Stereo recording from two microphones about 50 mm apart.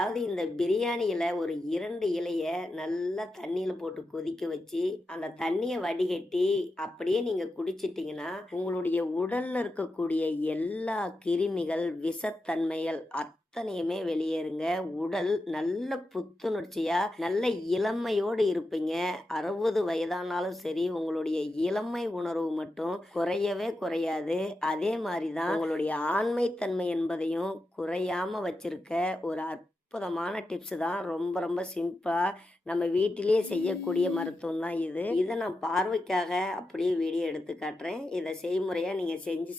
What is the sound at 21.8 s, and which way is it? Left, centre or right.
Speech, centre.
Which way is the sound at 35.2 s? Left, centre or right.
Centre.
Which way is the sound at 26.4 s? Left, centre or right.
Centre.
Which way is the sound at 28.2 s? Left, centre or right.
Centre.